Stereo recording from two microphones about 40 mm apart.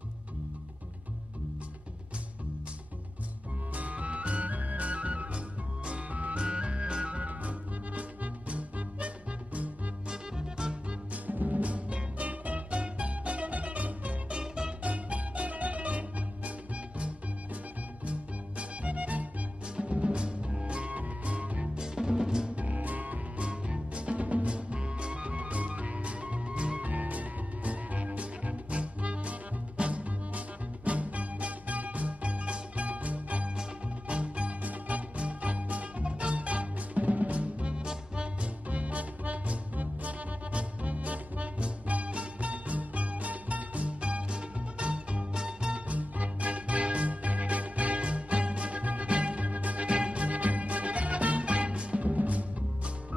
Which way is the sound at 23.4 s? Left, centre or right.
Right.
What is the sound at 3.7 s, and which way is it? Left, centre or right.
Music, right.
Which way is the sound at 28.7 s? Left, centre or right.
Right.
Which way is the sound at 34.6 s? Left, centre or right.
Right.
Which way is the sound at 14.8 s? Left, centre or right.
Right.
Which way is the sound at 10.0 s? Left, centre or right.
Centre.